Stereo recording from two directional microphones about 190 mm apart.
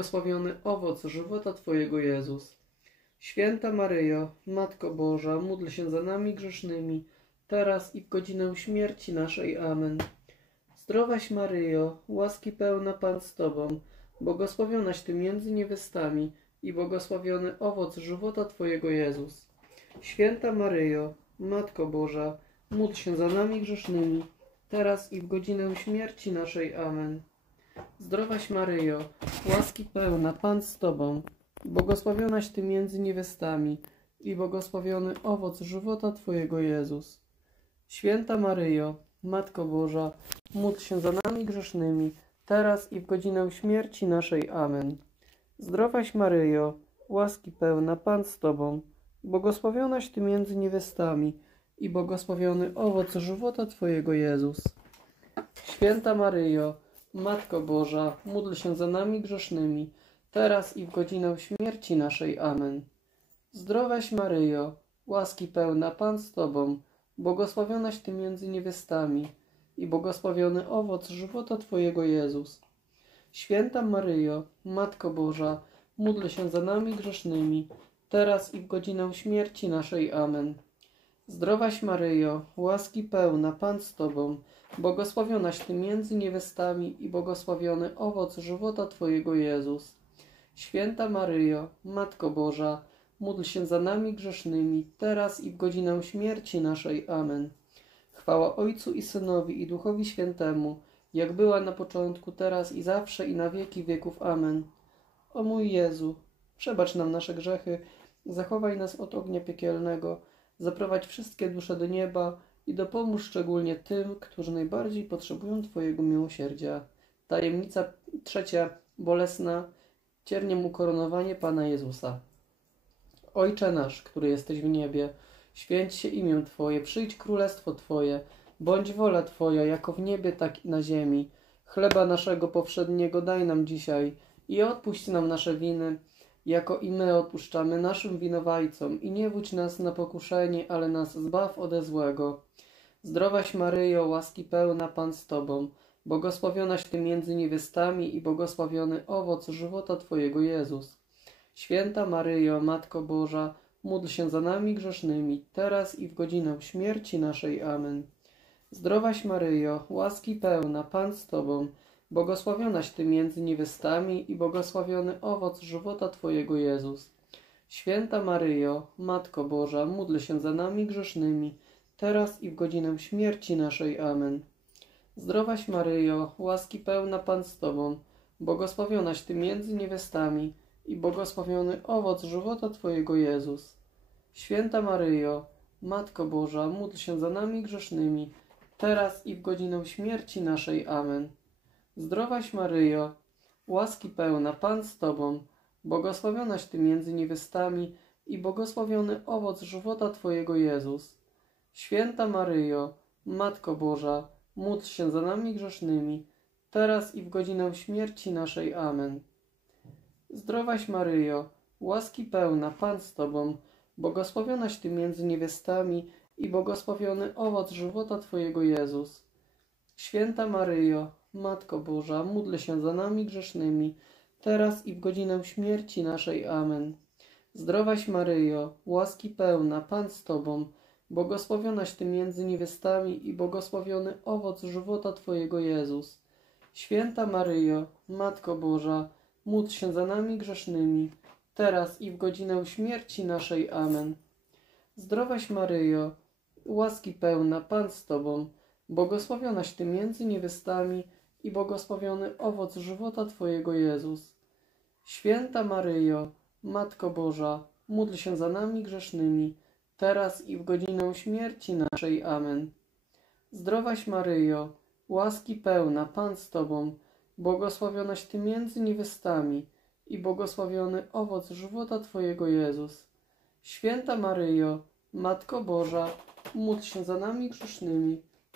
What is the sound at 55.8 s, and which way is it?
Speech, 20° left (ahead or behind).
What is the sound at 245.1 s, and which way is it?
Speech, 20° left (ahead or behind).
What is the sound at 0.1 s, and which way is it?
Speech, 45° left (ahead or behind).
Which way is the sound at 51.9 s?
5° left (ahead or behind).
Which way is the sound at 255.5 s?
20° left (ahead or behind).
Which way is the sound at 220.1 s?
20° left (ahead or behind).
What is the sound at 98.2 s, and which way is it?
Speech, 25° left (ahead or behind).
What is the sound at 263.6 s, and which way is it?
Speech, 20° left (ahead or behind).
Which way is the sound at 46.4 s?
5° left (ahead or behind).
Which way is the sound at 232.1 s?
20° left (ahead or behind).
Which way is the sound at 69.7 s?
15° left (ahead or behind).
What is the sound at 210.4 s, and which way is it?
Speech, 15° left (ahead or behind).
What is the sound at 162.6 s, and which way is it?
Speech, 25° left (ahead or behind).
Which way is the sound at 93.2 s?
20° left (ahead or behind).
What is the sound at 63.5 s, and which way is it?
Speech, 20° left (ahead or behind).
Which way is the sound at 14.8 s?
50° left (ahead or behind).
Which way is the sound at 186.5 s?
20° left (ahead or behind).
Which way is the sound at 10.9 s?
50° left (ahead or behind).